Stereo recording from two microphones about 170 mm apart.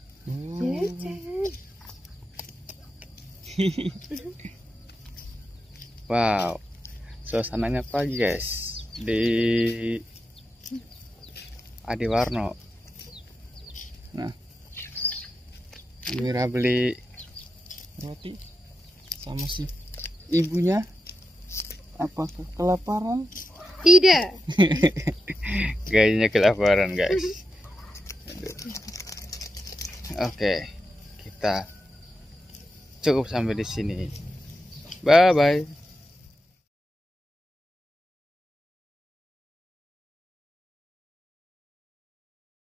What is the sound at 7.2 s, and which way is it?
Speech, 10° right (ahead or behind).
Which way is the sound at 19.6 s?
15° left (ahead or behind).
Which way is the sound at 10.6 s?
50° left (ahead or behind).